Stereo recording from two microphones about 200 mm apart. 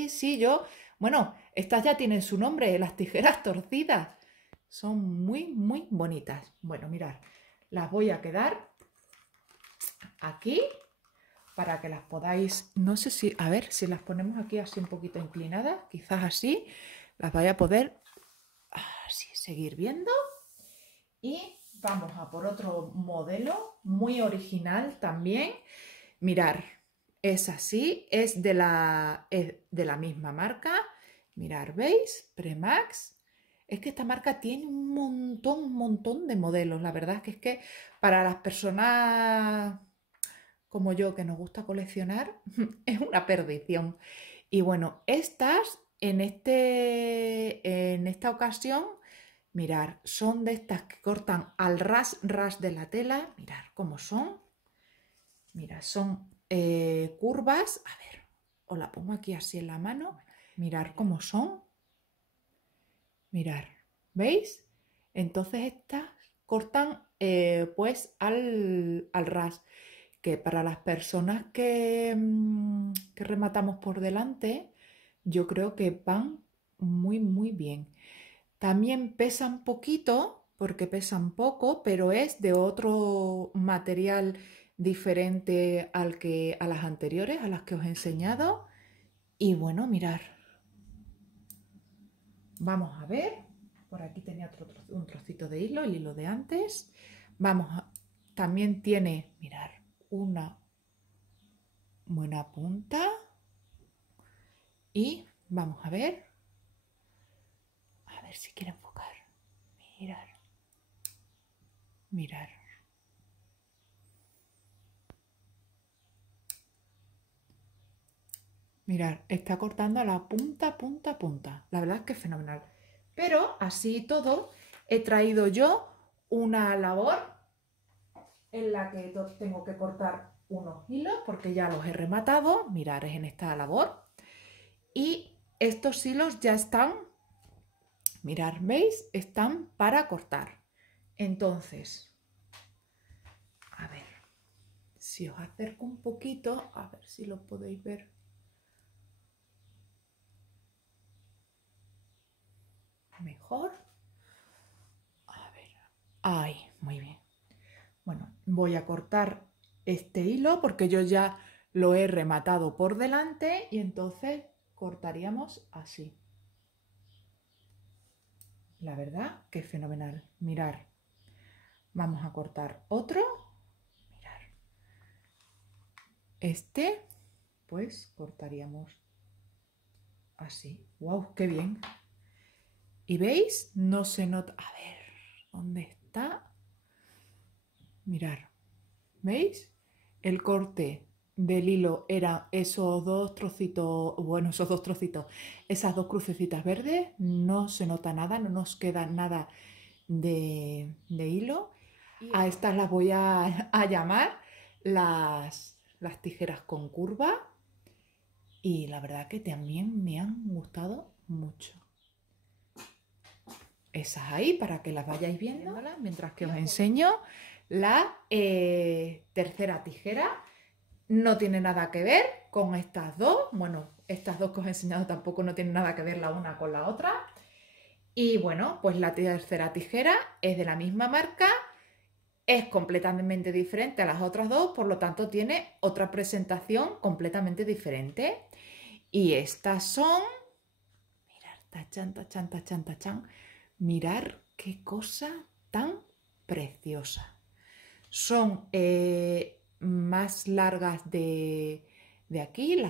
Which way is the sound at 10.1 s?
55° right (ahead or behind).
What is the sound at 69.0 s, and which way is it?
Speech, 40° right (ahead or behind).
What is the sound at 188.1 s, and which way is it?
Speech, 40° right (ahead or behind).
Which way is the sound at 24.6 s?
55° right (ahead or behind).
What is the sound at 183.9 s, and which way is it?
Speech, 45° right (ahead or behind).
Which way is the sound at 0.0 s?
40° right (ahead or behind).